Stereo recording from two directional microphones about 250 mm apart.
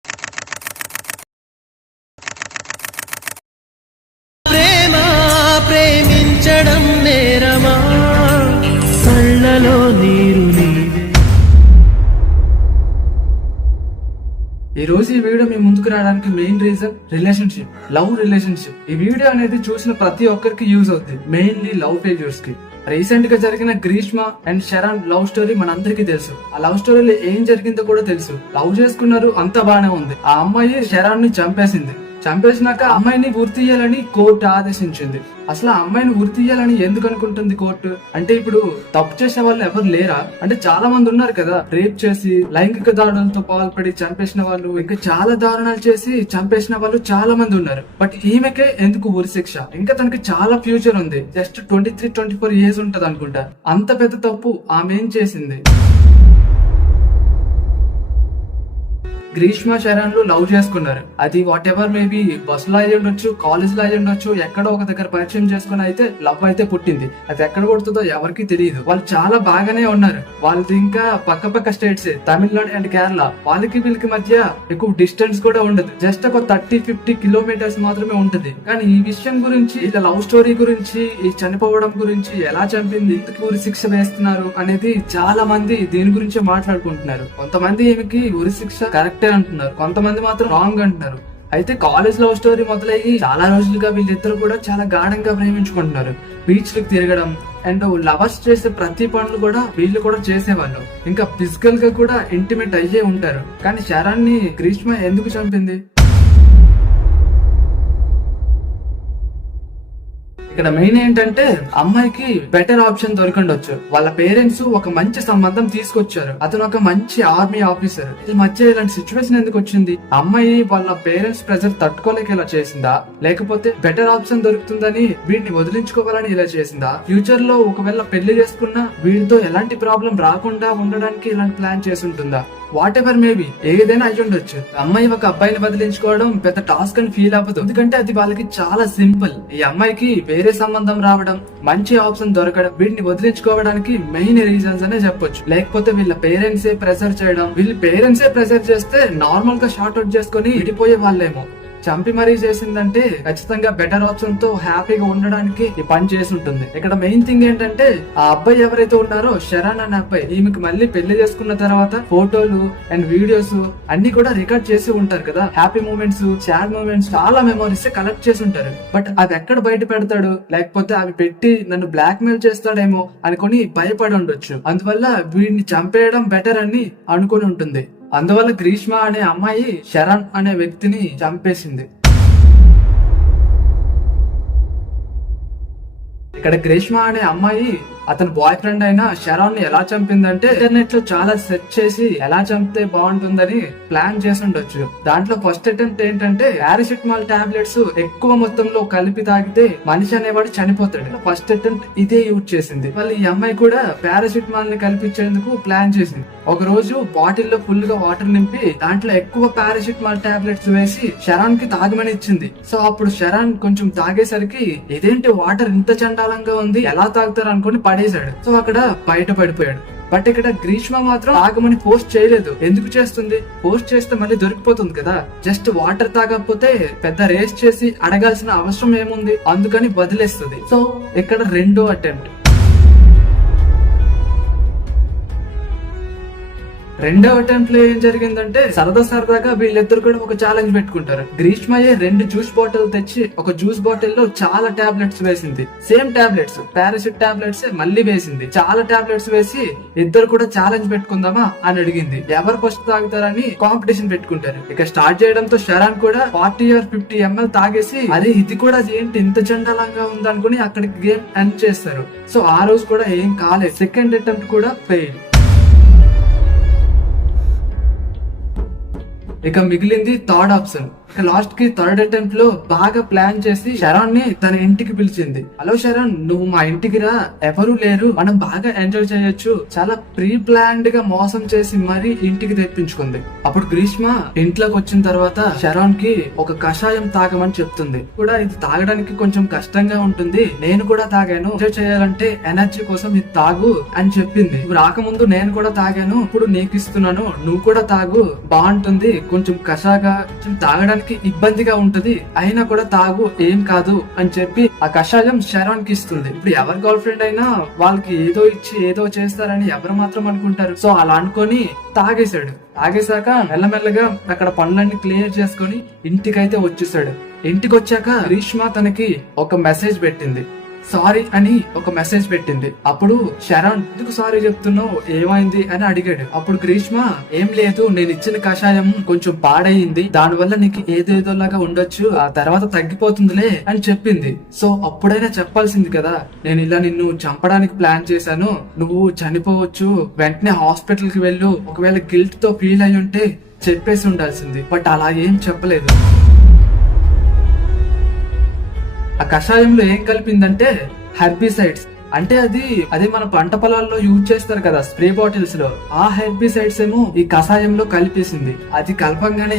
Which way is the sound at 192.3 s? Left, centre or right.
Left.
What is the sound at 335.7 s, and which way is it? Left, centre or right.
A man's voice, left.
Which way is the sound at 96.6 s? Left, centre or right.
Left.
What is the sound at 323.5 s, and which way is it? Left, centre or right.
Speech, left.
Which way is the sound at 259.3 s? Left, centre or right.
Left.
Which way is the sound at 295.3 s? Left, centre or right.
Left.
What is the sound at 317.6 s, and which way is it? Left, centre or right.
Speech, left.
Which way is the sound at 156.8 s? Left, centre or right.
Left.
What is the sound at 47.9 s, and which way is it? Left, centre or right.
A man's voice, left.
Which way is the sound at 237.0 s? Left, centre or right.
Left.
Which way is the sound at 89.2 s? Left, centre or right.
Left.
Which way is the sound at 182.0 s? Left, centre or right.
Centre.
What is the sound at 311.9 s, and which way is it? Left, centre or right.
Speech, left.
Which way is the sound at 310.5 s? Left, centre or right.
Left.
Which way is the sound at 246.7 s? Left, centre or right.
Left.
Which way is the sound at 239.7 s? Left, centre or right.
Left.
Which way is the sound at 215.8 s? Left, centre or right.
Left.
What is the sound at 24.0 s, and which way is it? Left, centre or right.
Speech, left.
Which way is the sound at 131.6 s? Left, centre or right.
Left.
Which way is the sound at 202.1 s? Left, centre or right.
Left.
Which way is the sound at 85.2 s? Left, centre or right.
Left.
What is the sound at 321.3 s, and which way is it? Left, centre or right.
Speech, left.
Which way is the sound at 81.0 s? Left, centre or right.
Left.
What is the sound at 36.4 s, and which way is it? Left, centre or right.
Speech, left.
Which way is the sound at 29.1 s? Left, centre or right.
Left.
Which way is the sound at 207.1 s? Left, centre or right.
Left.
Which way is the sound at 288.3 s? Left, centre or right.
Left.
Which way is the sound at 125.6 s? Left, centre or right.
Left.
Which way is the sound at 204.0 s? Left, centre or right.
Left.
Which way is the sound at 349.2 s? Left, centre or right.
Left.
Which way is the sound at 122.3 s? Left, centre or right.
Left.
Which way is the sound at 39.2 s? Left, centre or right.
Left.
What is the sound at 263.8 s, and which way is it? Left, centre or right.
Speech, left.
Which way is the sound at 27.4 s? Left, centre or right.
Left.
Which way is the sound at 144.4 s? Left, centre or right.
Left.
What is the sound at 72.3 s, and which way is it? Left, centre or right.
Speech, left.